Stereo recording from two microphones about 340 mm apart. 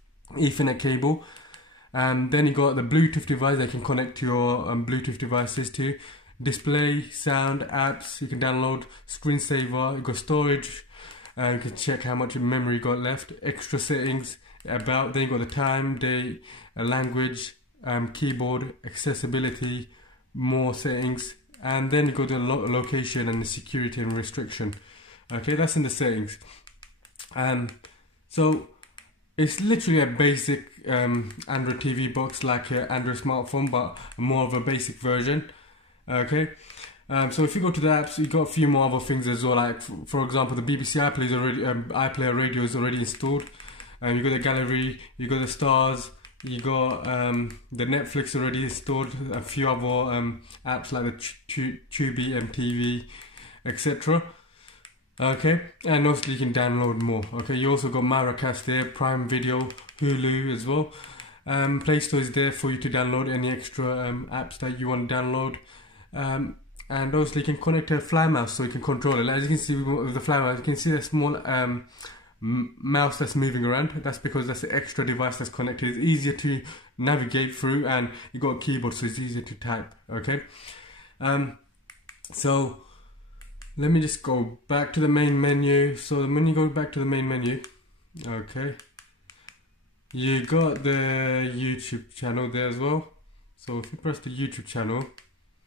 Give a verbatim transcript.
Ethernet cable. And then you got the Bluetooth device that you can connect to your um, Bluetooth devices to. Display, sound, apps, you can download, screensaver, you got storage, uh, you can check how much memory you got left, extra settings, about, then you got the time, date, uh, language, um, keyboard, accessibility, more settings, and then you go to lo location and the security and restriction. Okay, that's in the settings. Um, so it's literally a basic um, Android T V box like an Android smartphone, but more of a basic version. Okay, um, so if you go to the apps, you got a few more other things as well. Like for, for example, the B B C iPlayer is already um, iPlayer radio is already installed. Um, you got the gallery, you got the stars, you got um, the Netflix already installed. A few other um, apps like the Tubi, M T V, et cetera. Okay, and also you can download more. Okay, you also got Miracast there, Prime Video, Hulu as well. Um, Play Store is there for you to download any extra um, apps that you want to download. Um, and also you can connect a fly mouse so you can control it. As you can see with the fly mouse, you can see a small um, mouse that's moving around. That's because that's the extra device that's connected. It's easier to navigate through, and you got a keyboard, so it's easier to type. Okay, um, so let me just go back to the main menu. So when you go back to the main menu, okay, you got the YouTube channel there as well. So if you press the YouTube channel,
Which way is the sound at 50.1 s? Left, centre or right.
Centre.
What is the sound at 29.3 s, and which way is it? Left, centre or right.
Speech, centre.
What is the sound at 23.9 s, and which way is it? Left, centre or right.
Speech, centre.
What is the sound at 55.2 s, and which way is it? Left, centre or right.
Speech, centre.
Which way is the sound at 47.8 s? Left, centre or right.
Centre.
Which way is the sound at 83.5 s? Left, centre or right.
Centre.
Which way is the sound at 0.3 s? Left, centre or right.
Centre.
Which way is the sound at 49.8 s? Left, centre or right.
Left.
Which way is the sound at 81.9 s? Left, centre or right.
Centre.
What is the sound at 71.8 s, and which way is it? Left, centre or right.
Speech, centre.